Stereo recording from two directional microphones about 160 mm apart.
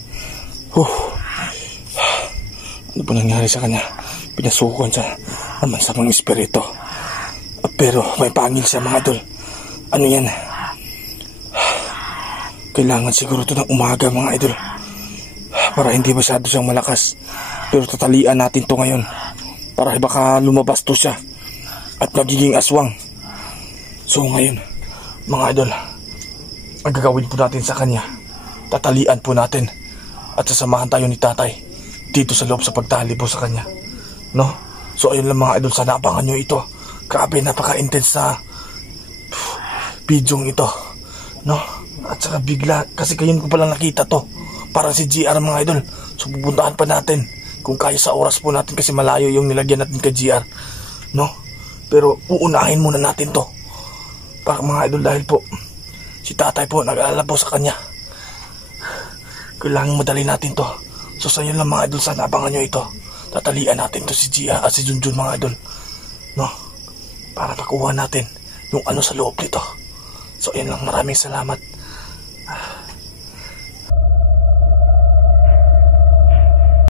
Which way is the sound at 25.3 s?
10° left (ahead or behind).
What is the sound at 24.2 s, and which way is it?
Speech, 35° left (ahead or behind).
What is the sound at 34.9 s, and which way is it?
Speech, 10° left (ahead or behind).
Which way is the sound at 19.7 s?
15° left (ahead or behind).